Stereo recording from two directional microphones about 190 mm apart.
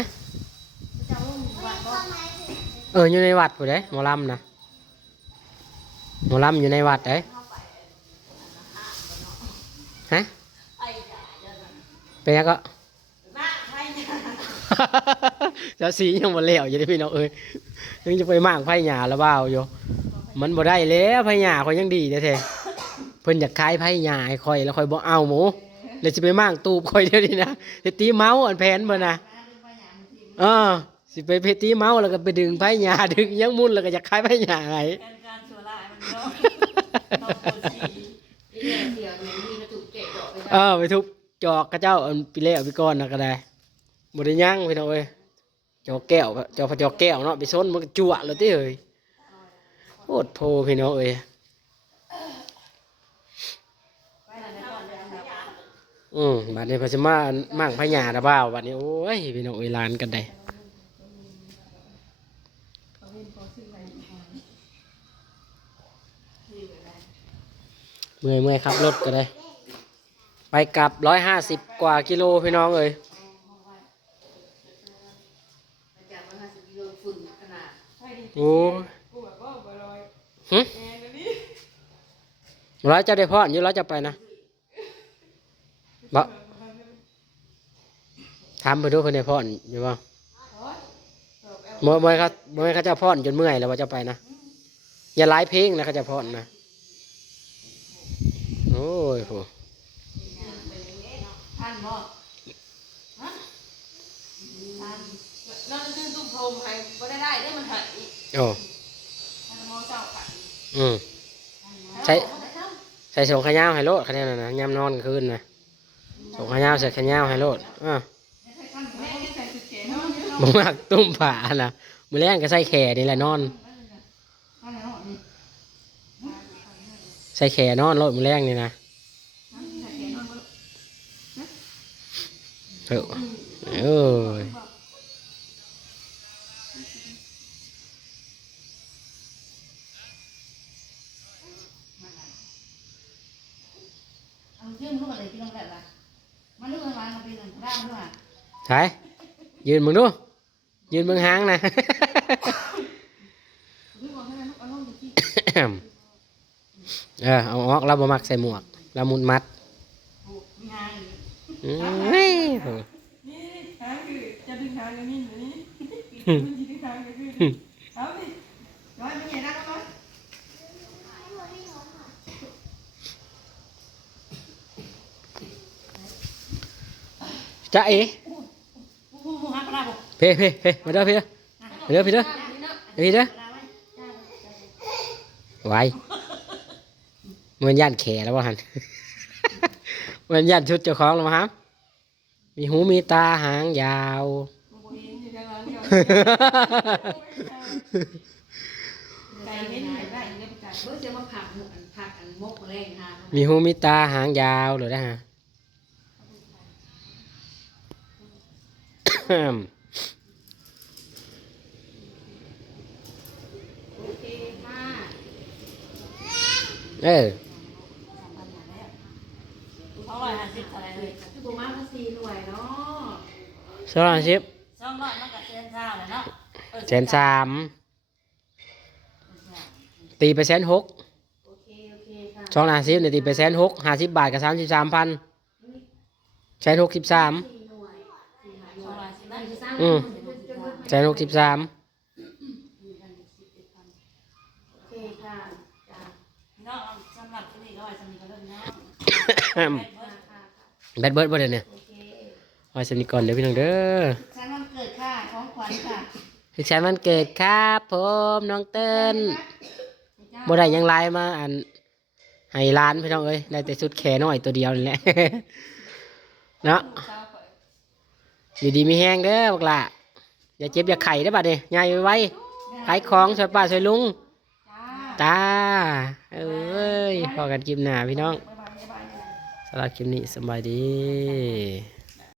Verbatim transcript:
เอออยู่ในวัดผู้ใดหมอลำนะหมอลำอยู่ในวัดเด้ฮะไปยังก็จะสียังบ่แล้วอยู่ที่พี่น้องเอ้ยยังจะไปมากไผ่หญ้าละบ่าวอยู่มันบ่ได้แล้วไผ่หญ้าเขายังดีแท้ๆเพิ่นอยากขายไผ่หญ้าให้ข่อยแล้วข่อยบ่เอาหมูเลยสิไปมากตูบข่อยเดี๋ยวนี้นะเฮ็ดตีเมาอันแผนเพิ่นน่ะเออสิไปเฮ็ดตีเมาแล้วก็ไปดึงไผ่หญ้าดึงยังมุ่นแล้วก็อยากขายไผ่หญ้าไงการชั่วร้ายมันเนาะเนาะบ่สิอีเนี่ยเสียแม่นมีกระตุกเจาะไปเออไปทุบจอกกระเจ้าอันปีแล้วปีก่อนน่ะก็ได้บ่ได้ยังพี่น้องเอ้ยจอกแก้วจอกพระจอกแก้วเนาะไปซ้นมันก็จั่วเลยติเอ้ยโคตรโพพี่น้องเอ้ยอืมบัดนี้พอสิมามั่งพญาดาบ่าวบัดนี้โอ้ยพี่น้องเอ้ยลานกันได้เมื่อยเมื่อยขับรถก็ได้ไปกลับร้อยห้าสิบกว่ากิโลพี่น้องเอ้ยโอ้หึร้อยจะได้พ่ออยู่ร้อยจะไปนะบ่ถามไปดูคนในพ่ออยู่บ่เมื่อเมื่อเขาเมื่อเขาจะพ่อจนเมื่อยแล้วว่าจะไปนะอย่าไล่เพลงนะเขาจะพ่อนะโอ้ยโหท่านบ่ฮะท่านนั่นคือตุ้มโพมให้บ่ได้ได้ได้มันหายโอ้ท่านมอเจ้าค่ะอืมใช้ใช้ส่งขย้าวให้โลดคะแนนนะยามนอนคืนนะส่งขย้าวใส่ขย้าวให้โลดอ่ะบ่มากตุ้มผานะมื้อแรงก็ใส่แข่นี่แหละนอนใส่แข่นอนโลดมื้อแรงนี่นะเออเออใช่ยืนมึงดูยืนมึงหางนะเออเอาออกเราบ่มักใส่หมวกเรามุดมัดนี่หางคือจะดึงหางอย่างนี้หรือนี่ดึงหางก็คือเอาดิร้อยไม่ใหญ่นักร้อยจ้าเอ๋เพ่เพ่เพ่มาเด้อพี่เด้อมาเด้อพี่เด้อพี่เด้อไว้มันย่านแขแล้ววะฮันมันย่านชุดเจ้าของแล้วมั้งมีหูมีตาหางยาวมีหูมีตาหางยาวเลยนะฮะเออสองร้อยห้าสิบอะไรเลยตัวมาก็สี่หน่วยเนาะสองร้อยห้าสิบสองร้อยมันกับเซนซามเลยเนาะเซนสามตีไปแสนหกโอเคโอเคค่ะสองร้อยห้าสิบเนี่ยตีไปแสนหกห้าสิบบาทกับสามสิบสามพันแสนหกสิบสามอืมแสนหกสิบสามแบดเบิร์ดบ่เดี๋ยวนี้ไว้สนิทก่อนเดี๋ยวพี่น้องเด้อแซนวันเกิดค่ะของขวัญค่ะแซนวันเกิดครับผมน้องเติ้ลบ่ได้ยังไลน์มาอันให้ร้านพี่น้องเอ้ยได้แต่ชุดแขนน้อยตัวเดียวนี่แหละเนาะอยู่ดีมีแห้งเด้อบอกล่ะอย่าเจ็บอย่าไข่ได้อบัดนี้ยายไว้ขายของสวยป้าสวยลุงตาเอ้ยพอกันกินหนาพี่น้องสำหรับคลิปนี้สบายดี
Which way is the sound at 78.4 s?
10° left (ahead or behind).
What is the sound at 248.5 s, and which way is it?
Cough, 10° left (ahead or behind).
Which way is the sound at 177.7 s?
10° left (ahead or behind).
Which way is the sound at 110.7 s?
15° left (ahead or behind).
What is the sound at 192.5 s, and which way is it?
Speech, 20° left (ahead or behind).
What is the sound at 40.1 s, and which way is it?
Speech, 10° left (ahead or behind).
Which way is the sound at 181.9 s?
20° left (ahead or behind).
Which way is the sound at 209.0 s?
15° left (ahead or behind).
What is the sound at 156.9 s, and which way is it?
Speech, 20° left (ahead or behind).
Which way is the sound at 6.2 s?
15° left (ahead or behind).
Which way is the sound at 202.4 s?
5° right (ahead or behind).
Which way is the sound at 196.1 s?
25° left (ahead or behind).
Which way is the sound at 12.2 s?
20° left (ahead or behind).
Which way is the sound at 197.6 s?
25° left (ahead or behind).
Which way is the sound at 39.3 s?
5° left (ahead or behind).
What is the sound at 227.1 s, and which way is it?
Speech, 15° left (ahead or behind).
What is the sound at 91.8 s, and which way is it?
Speech, 15° left (ahead or behind).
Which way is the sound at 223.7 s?
15° left (ahead or behind).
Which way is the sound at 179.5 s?
5° left (ahead or behind).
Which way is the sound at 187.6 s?
20° left (ahead or behind).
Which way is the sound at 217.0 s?
15° left (ahead or behind).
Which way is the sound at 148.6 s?
15° left (ahead or behind).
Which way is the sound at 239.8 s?
15° left (ahead or behind).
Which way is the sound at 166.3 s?
5° left (ahead or behind).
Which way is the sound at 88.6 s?
15° left (ahead or behind).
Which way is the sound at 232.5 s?
20° left (ahead or behind).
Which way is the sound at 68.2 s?
35° left (ahead or behind).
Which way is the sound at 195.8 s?
25° left (ahead or behind).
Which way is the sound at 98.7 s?
15° left (ahead or behind).